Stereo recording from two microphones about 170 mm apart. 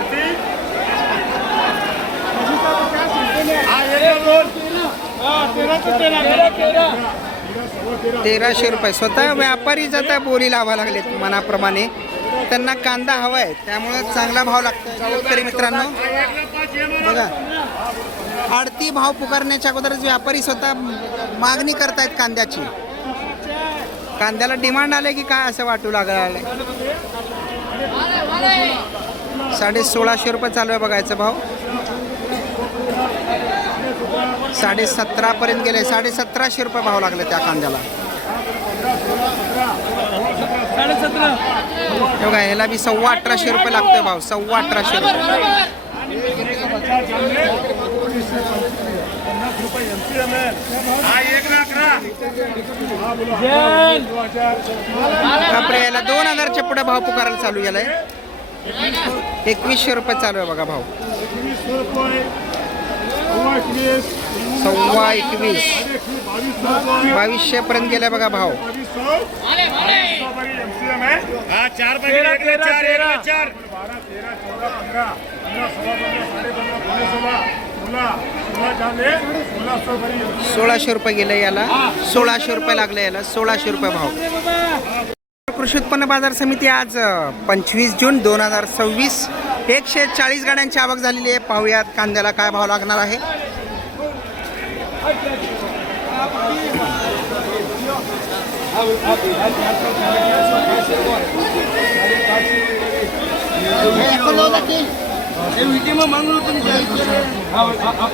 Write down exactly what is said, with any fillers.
तेराशे रुपये. स्वतः व्यापारी जाता बोली लावा लागलेत मनाप्रमाणे. त्यांना कांदा हवा आहे त्यामुळे चांगला भाव लागतो शेतकरी मित्रांनो. बघा आडती भाव पुकारण्याच्या अगोदरच व्यापारी स्वतः मागणी करतायत कांद्याची. कांद्याला डिमांड आले की काय असं वाटू लागलं. साडे सोळाशे रुपये चालू आहे बघायचा भाव. साडे सतरा पर्यंत गेले. साडे सतराशे रुपये भाव लागले त्या कांद्याला. बघा ह्याला बी सव्वा अठराशे रुपये लागतोय भाव. सव्वा अठराशे रुपये. बापरे याला दोन हजारच्या पुढे भाव पुकारायला चालू झालाय. एकवीसशे रुपये चालू आहे बघा भाव. सव्वा एकवीस बावीसशे पर्यंत गेलाय बघा भाव. सोळाशे रुपये गेले याला. सोळाशे रुपये लागले याला. सोळाशे रुपये भाव. कृषी उत्पन्न बाजार समिती आज पंचवीस जून दोन हजार सव्वीस. एकशे चाळीस गाड्यांची आवक झालेली आहे. पाहूयात कांद्याला काय भाव लागणार आहे.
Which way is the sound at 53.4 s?
20° left (ahead or behind).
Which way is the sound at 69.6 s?
35° right (ahead or behind).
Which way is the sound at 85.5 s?
10° left (ahead or behind).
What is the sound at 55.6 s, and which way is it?
Speech, 5° left (ahead or behind).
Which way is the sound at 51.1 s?
75° right (ahead or behind).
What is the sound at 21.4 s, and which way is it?
A man's voice, 25° left (ahead or behind).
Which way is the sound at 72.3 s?
75° right (ahead or behind).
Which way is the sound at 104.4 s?
25° right (ahead or behind).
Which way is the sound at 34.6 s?
15° left (ahead or behind).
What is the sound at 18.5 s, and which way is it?
A man's voice, 30° left (ahead or behind).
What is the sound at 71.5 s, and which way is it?
Speech, 60° right (ahead or behind).